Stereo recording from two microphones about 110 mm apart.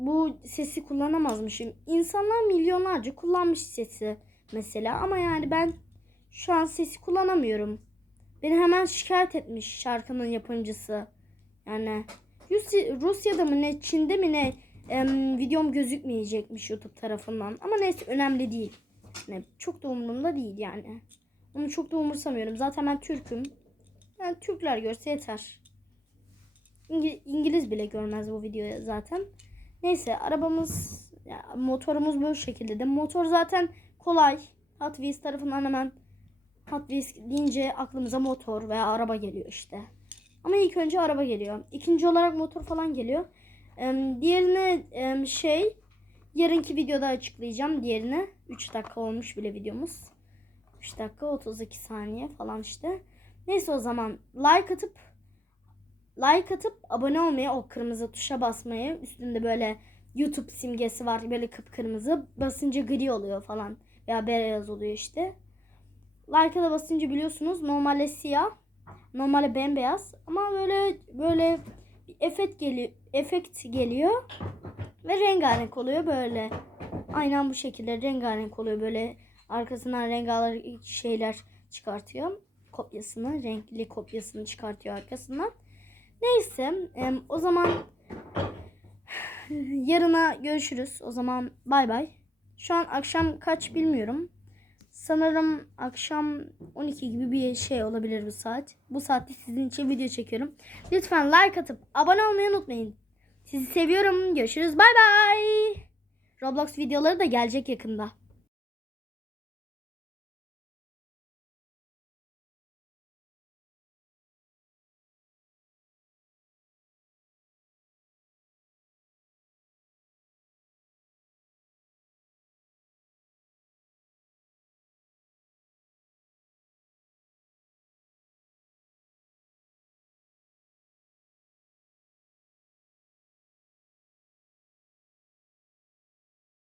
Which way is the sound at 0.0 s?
20° left (ahead or behind).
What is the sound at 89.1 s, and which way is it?
A woman's voice, 20° left (ahead or behind).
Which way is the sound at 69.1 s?
20° left (ahead or behind).